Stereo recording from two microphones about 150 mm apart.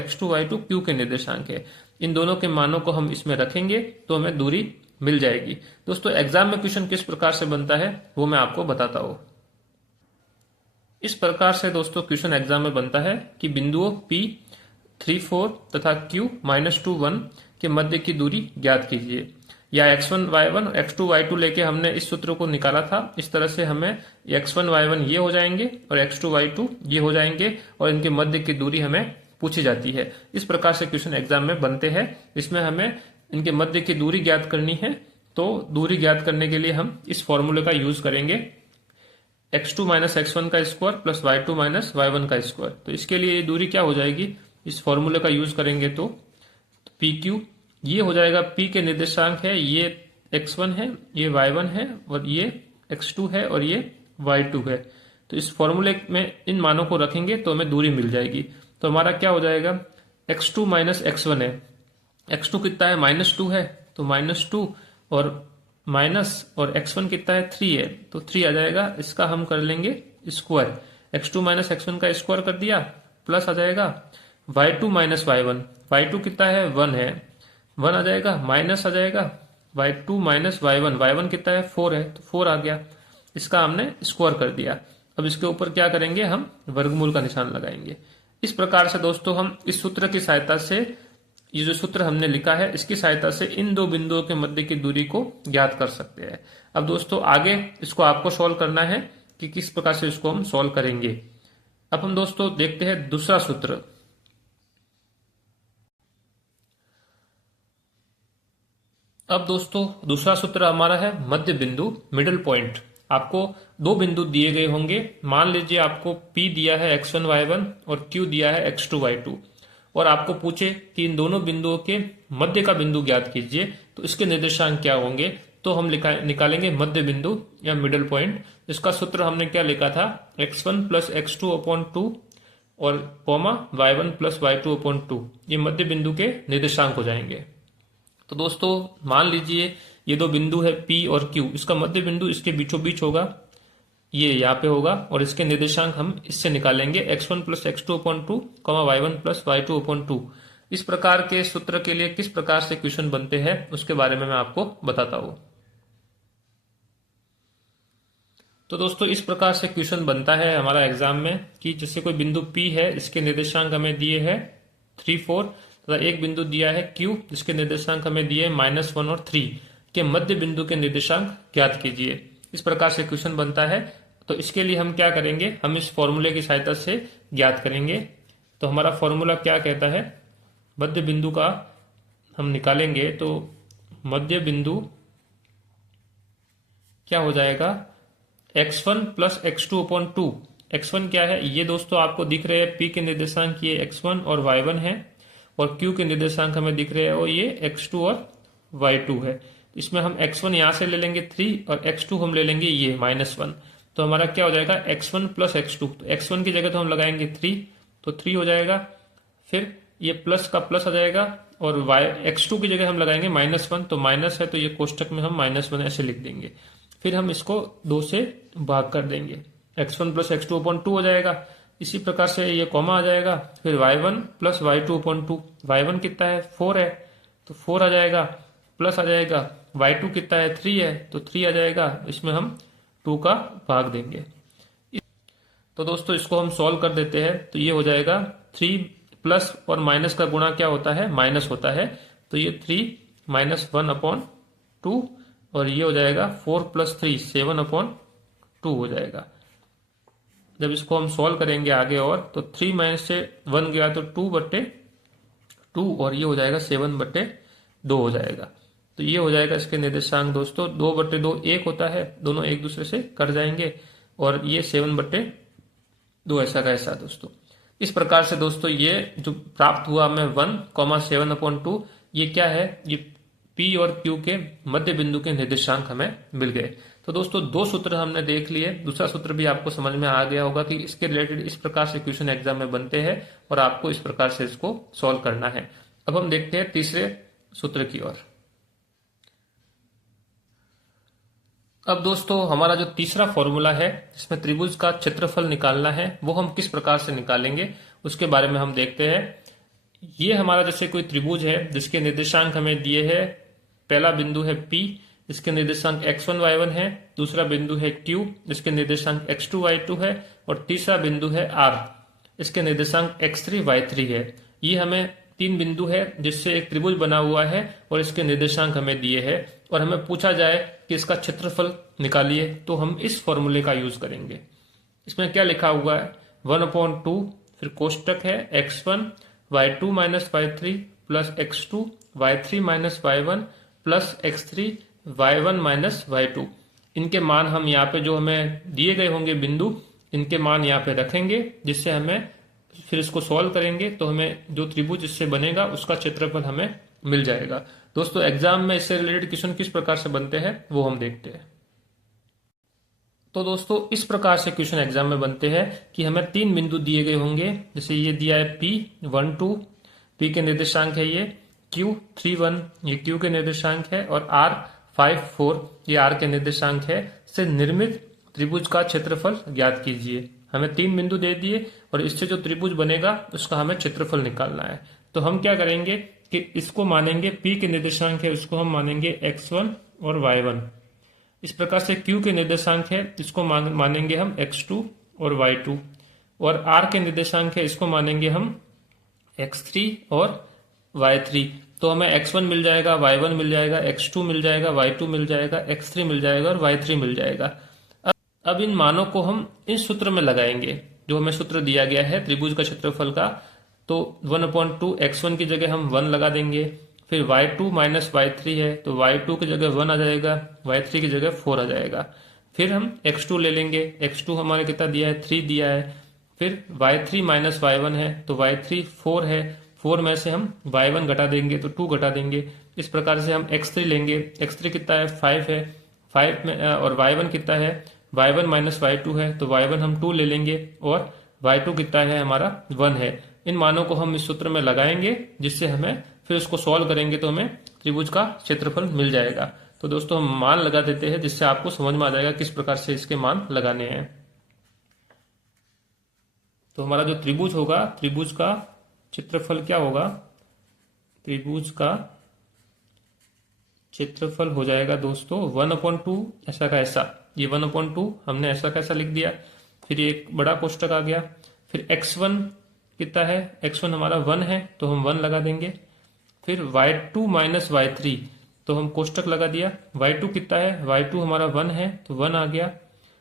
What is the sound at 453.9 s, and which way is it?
Speech, 55° right (ahead or behind).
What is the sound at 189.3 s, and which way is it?
Speech, 45° right (ahead or behind).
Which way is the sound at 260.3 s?
35° right (ahead or behind).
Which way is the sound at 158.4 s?
45° right (ahead or behind).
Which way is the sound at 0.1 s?
30° right (ahead or behind).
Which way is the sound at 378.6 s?
55° right (ahead or behind).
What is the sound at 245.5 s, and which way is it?
Speech, 35° right (ahead or behind).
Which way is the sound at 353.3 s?
30° right (ahead or behind).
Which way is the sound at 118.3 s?
40° right (ahead or behind).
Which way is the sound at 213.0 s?
45° right (ahead or behind).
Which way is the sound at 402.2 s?
40° right (ahead or behind).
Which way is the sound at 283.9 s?
30° right (ahead or behind).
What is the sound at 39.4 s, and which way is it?
Speech, 40° right (ahead or behind).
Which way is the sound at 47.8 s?
40° right (ahead or behind).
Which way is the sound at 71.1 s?
40° right (ahead or behind).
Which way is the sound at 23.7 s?
30° right (ahead or behind).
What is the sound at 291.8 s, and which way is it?
Speech, 25° right (ahead or behind).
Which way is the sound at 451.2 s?
55° right (ahead or behind).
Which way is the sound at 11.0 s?
35° right (ahead or behind).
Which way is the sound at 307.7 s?
40° right (ahead or behind).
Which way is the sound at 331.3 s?
40° right (ahead or behind).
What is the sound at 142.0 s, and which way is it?
Speech, 45° right (ahead or behind).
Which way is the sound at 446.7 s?
55° right (ahead or behind).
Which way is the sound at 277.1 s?
40° right (ahead or behind).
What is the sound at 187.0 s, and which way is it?
Speech, 45° right (ahead or behind).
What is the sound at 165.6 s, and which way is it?
Speech, 40° right (ahead or behind).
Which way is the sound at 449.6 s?
50° right (ahead or behind).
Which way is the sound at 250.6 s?
40° right (ahead or behind).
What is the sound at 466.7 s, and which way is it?
Speech, 45° right (ahead or behind).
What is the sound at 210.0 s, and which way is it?
Speech, 45° right (ahead or behind).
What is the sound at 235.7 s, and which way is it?
A man's voice, 35° right (ahead or behind).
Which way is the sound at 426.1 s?
45° right (ahead or behind).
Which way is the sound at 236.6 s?
40° right (ahead or behind).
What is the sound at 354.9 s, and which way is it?
Speech, 30° right (ahead or behind).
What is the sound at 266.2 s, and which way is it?
A man's voice, 35° right (ahead or behind).